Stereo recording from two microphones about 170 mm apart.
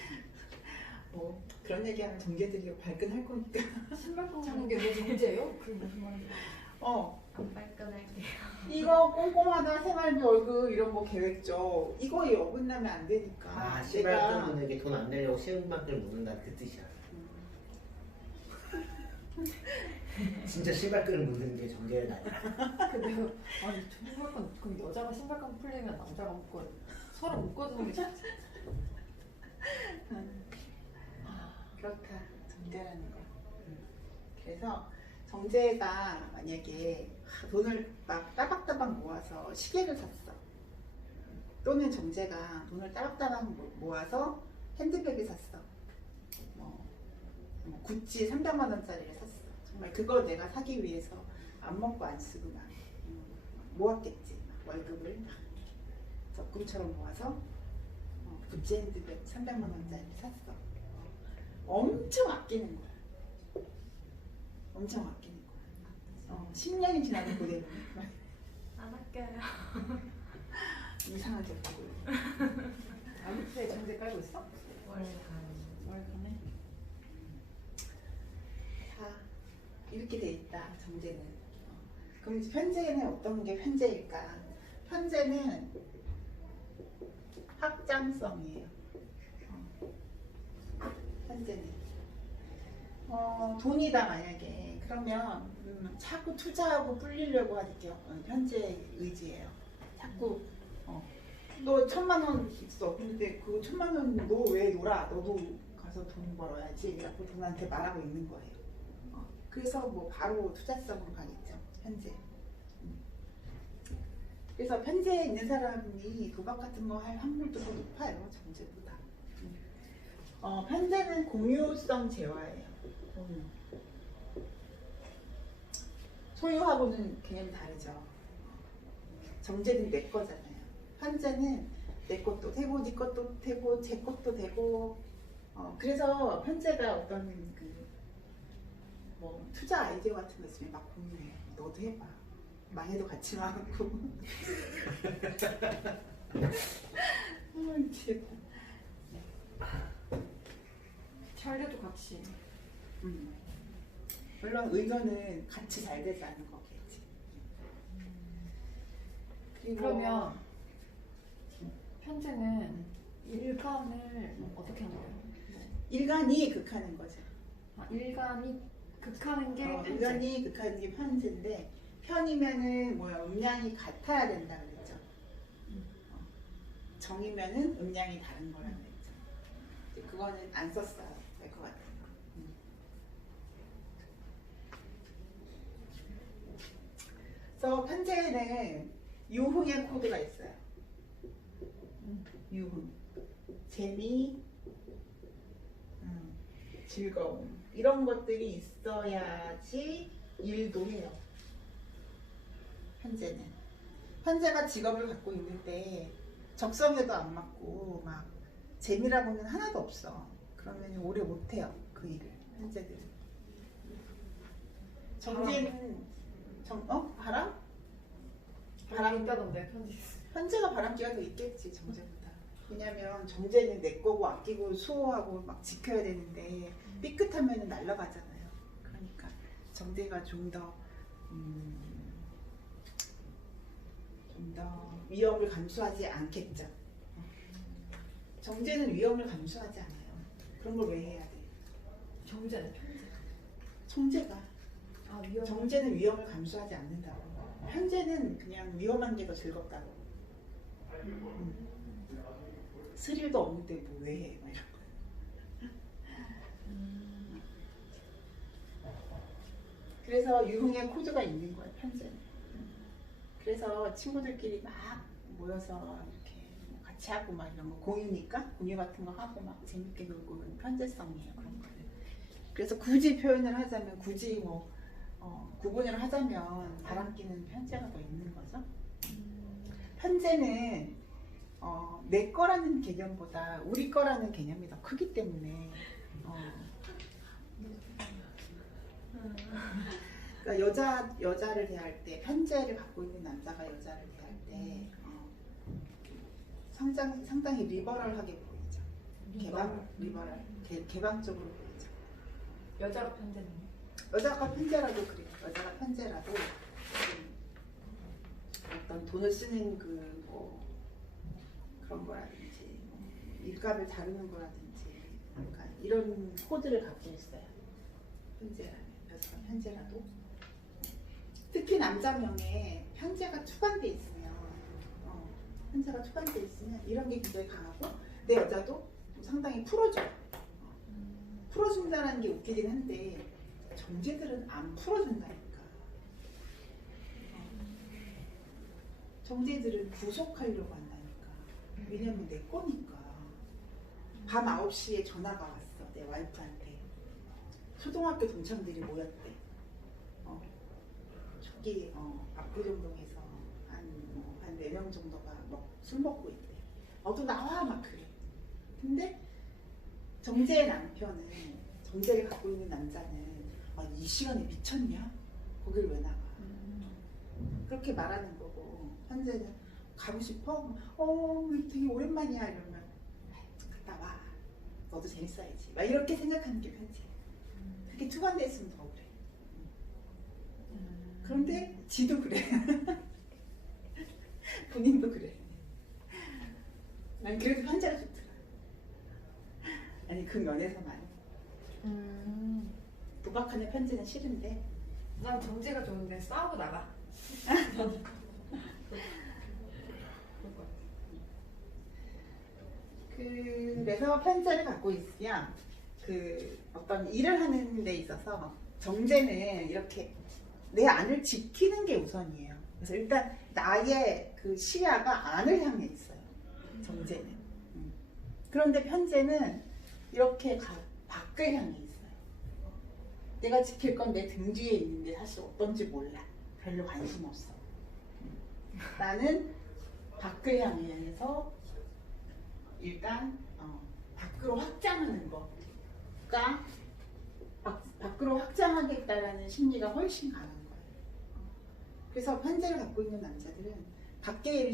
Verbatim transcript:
뭐 그런 얘기하면 동계들이 발끈할 거니까. 신발 뽑는 게 내 문제예요? 그게 무슨 말이야? 어. 안 발끈할게요. 이거 꼼꼼하다 생활비 월급 이런 거 계획죠. 이거에 어긋나면 안 되니까. 아, 신발 분에게 돈 안 내려고 신발끈을 묶는다 그 뜻이야. 진짜 신발끈을 묶는 게 전제는 아니야. 근데 아니 신발끈 그럼 여자가 신발끈 풀리면 남자가 묶어 서로 묶어주는 게 진짜. 그렇다 정제라는 거. 그래서 정제가 만약에 돈을 막 따박따박 모아서 시계를 샀어. 또는 정제가 돈을 따박따박 모아서 핸드백을 샀어. 뭐, 뭐 구찌 삼백만 원짜리를 샀어. 정말 그걸 내가 사기 위해서 안 먹고 안 쓰고 막 음, 모았겠지. 월급을 막 적금처럼 모아서 어, 구찌 핸드백 삼백만 원짜리를 샀어. 어, 엄청 아끼는 거야. 엄청 아끼는 거야. 어, 십 년이 지나도 그대로 안 아껴요. 이상하게 아끼고. 아무튼 정제 깔고 있어? 월간. 월간에? 다 이렇게 돼 있다. 정제는. 어. 그럼 편제는 어떤 게 편제일까? 편제는 확장성이에요. 어. 편제는. 어, 돈이다 만약에 그러면 음, 자꾸 투자하고 불리려고 하는 게 편제 의지예요. 자꾸 어, 너 천만 원 있어. 근데 그 천만 원 너 왜 놀아? 너도 가서 돈 벌어야지. 라고 돈한테 말하고 있는 거예요. 어, 그래서 뭐 바로 투자성으로 가겠죠. 편제. 음. 그래서 편제에 있는 사람이 도박 같은 거 할 확률도 더 높아요. 정제보다. 음. 어, 편제는 공유성 재화예요. 공유. 소유하고는 개념이 다르죠. 정제는 내 거잖아요. 편제는 내 것도 되고 네 것도 되고 제 것도 되고 어, 그래서 편제가 어떤 그 뭐 투자 아이디어 같은 거 있으면 막 공유해. 너도 해봐. 망해도 같이 망하고. 아, 미치겠다. 잘 돼도 같이. 음. 물론 의견은 같이 잘 되지 않은 거겠지. 그리고 그러면 음. 편제는 일간을 음. 어떻게 하는 거예요? 네. 일간이 극하는 거죠. 아, 일간이 극하는 게 어, 편제. 일간이 극하는 게 편제인데 편이면은 뭐야 음량이 같아야 된다 그랬죠. 음. 어. 정이면은 음량이 다른 거라 그랬죠. 그거는 안 썼어요. 될 것 같아요. 음. 그래서 편제에는 유흥의 코드가 있어요. 음. 유흥, 재미, 음, 즐거움 이런 것들이 있어야지 일도 해요. 편제는 편제가 직업을 갖고 있는데 적성에도 안 맞고 막 재미라고는 하나도 없어. 그러면 오래 못해요. 그 일을 편제들은. 정제는 정, 어? 바람? 바람 있다던데 편제. 편제가 바람기가 더 있겠지 정제보다. 왜냐면 정제는 내 거고 아끼고 수호하고 막 지켜야 되는데 삐끗하면 날아가잖아요. 그러니까 정제가 좀 더 음, 좀 더 위험을 감수하지 않겠죠. 정제는 위험을 감수하지 않아요. 그런 걸 왜 해야 돼요? 정제는 청제가. 아, 위험. 정제는 위험을 감수하지 않는다고. 현재는 그냥 위험한 게 더 즐겁다고. 음. 스릴도 없는데 뭐 왜 해? 뭐 이런 거. 음. 그래서 유흥의 코드가 있는 거예요, 현재는. 그래서 친구들끼리 막 모여서 이렇게 같이 하고 막 이런 거 공유니까 공유 같은 거 하고 막 재밌게 놀고 편재성이에요, 그런 거는. 그래서 굳이 표현을 하자면 굳이 뭐 어, 구분을 하자면 바람기는 편재가 더 있는 거죠. 편재는 어, 내 거라는 개념보다 우리 거라는 개념이 더 크기 때문에 어, 그러니까 여자, 여자를 대할 때 편재를 갖고 있는 남자가 여자를 대할 때 어, 상당, 상당히 리버럴하게 보이죠. 개방, 리버럴, 개, 개방적으로 보이죠. 여자가 편재는? 여자가 편재라도 그래요. 여자가 편재라도 어떤 돈을 쓰는 그 뭐 그런 거라든지 뭐 일감을 다루는 거라든지 약간 이런 코드를 갖고 있어요. 편재라면 여자가 편재라도 특히 남자명에 편재가 추가돼 있으면 어, 편재가 추가돼 있으면 이런 게 굉장히 강하고 내 여자도 상당히 풀어줘요. 어, 풀어준다는 게 웃기긴 한데 정제들은 안 풀어준다니까. 어. 정제들은 구속하려고 한다니까. 왜냐면 내 거니까. 밤 아홉 시에 전화가 왔어, 내 와이프한테. 초등학교 동창들이 모였대. 어. 저기 어, 압구정동에서 한 한 네 명 정도가 뭐 술 먹고 있대. 어도 나와 막 그래. 근데 정제의 남편은, 정제를 갖고 있는 남자는 아, 이 시간에 미쳤냐? 거길 왜 나가? 음. 그렇게 말하는 거고, 현재는 가고 싶어? 어, 되게 오랜만이야. 이러면 갔다 와. 너도 재밌어야지. 막 이렇게 생각하는 게 편지예요. 음. 그게 투관돼 있으면 더 그래. 음. 그런데 지도 그래. 본인도 그래. 난 그래도 현재가 좋더라. 아니 그 면에서만. 음. 도박하는 편지는 싫은데. 난 정제가 좋은데 싸우고 나가. 그래서 편지를 갖고 있으면 그 어떤 일을 하는 데 있어서 정제는 이렇게 내 안을 지키는 게 우선이에요. 그래서 일단 나의 그 시야가 안을 향해 있어요. 정제는. 음. 그런데 편제는 이렇게 가, 밖을 향해 있어요. 내가 지킬 건 내 등 뒤에 있는데 사실 어떤지 몰라. 별로 관심 없어. 음. 나는 밖을 향해서 일단 어, 밖으로 확장하는 거가 밖, 밖으로 확장하겠다라는 심리가 훨씬 강한 거예요. 그래서 편제를 갖고 있는 남자들은 밖에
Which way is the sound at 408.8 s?
Centre (ahead or behind).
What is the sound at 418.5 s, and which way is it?
A woman's voice, 10° left (ahead or behind).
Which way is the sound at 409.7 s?
15° left (ahead or behind).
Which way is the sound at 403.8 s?
10° left (ahead or behind).